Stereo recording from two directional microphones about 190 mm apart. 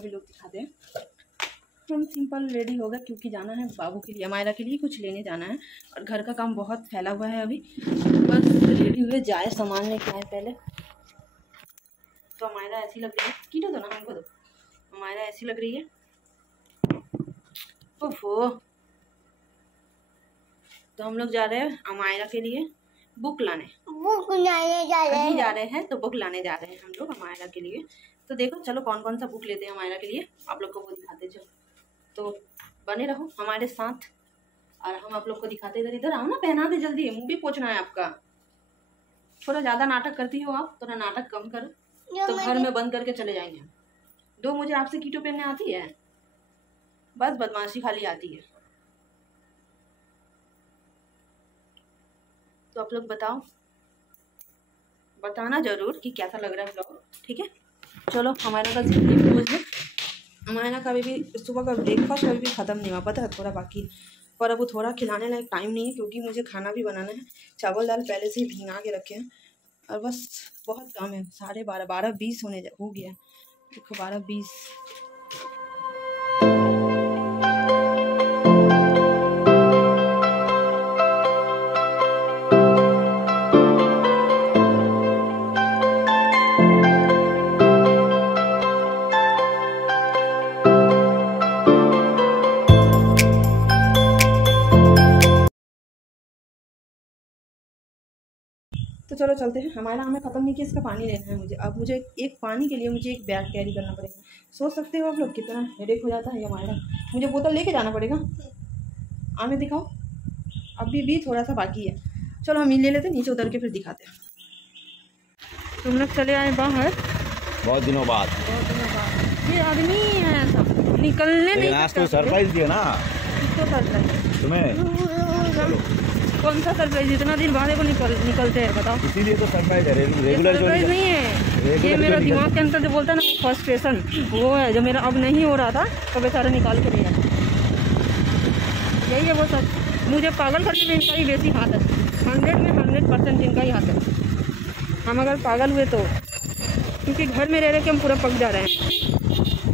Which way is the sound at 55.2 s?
Centre (ahead or behind).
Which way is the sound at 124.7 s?
Centre (ahead or behind).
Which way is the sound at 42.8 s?
15° right (ahead or behind).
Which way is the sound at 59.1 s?
Centre (ahead or behind).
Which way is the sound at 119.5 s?
15° right (ahead or behind).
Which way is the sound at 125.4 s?
Centre (ahead or behind).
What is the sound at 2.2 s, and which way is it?
Speech, 15° right (ahead or behind).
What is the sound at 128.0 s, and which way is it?
A woman's voice, 15° right (ahead or behind).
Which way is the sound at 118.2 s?
Centre (ahead or behind).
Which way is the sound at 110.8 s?
10° right (ahead or behind).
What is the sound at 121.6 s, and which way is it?
Speech, 55° left (ahead or behind).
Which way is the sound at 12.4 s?
Centre (ahead or behind).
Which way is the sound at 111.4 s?
Centre (ahead or behind).